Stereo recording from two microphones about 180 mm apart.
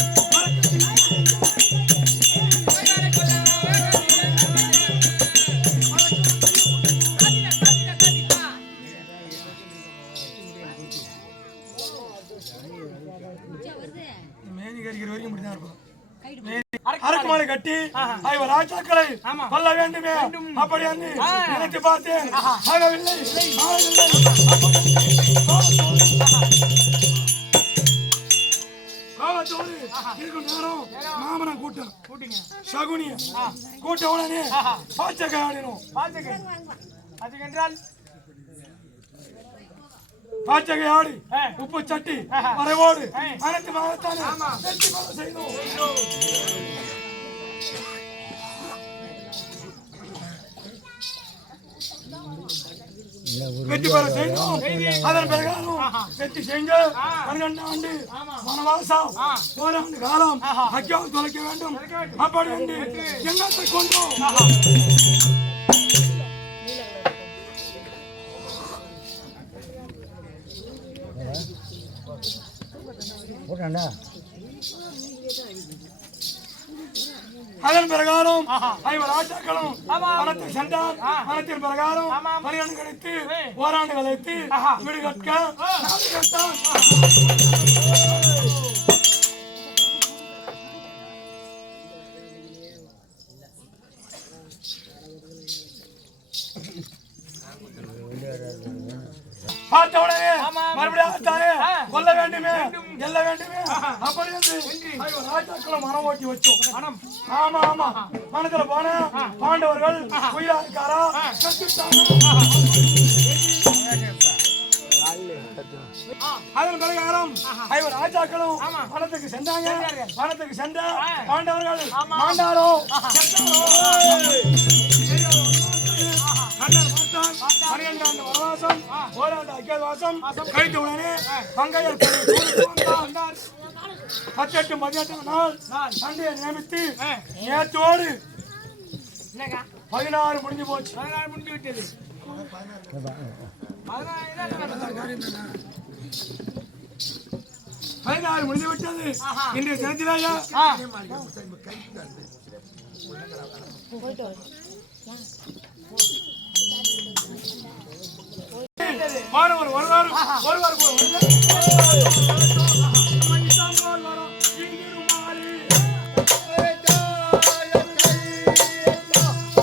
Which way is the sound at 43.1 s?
15° right (ahead or behind).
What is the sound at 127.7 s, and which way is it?
Speech, 5° left (ahead or behind).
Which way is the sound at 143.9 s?
15° left (ahead or behind).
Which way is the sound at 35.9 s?
15° right (ahead or behind).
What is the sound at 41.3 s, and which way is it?
Speech, 20° right (ahead or behind).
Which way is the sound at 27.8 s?
Centre (ahead or behind).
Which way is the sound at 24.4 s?
10° right (ahead or behind).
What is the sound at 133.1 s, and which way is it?
Speech, 15° right (ahead or behind).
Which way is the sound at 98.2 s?
55° right (ahead or behind).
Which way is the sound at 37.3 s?
15° right (ahead or behind).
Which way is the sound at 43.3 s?
Centre (ahead or behind).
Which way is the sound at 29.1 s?
5° left (ahead or behind).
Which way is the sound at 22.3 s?
5° left (ahead or behind).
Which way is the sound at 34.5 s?
10° right (ahead or behind).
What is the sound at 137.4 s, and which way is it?
Speech, 10° right (ahead or behind).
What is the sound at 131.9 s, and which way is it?
Cough, 20° right (ahead or behind).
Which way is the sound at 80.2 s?
Centre (ahead or behind).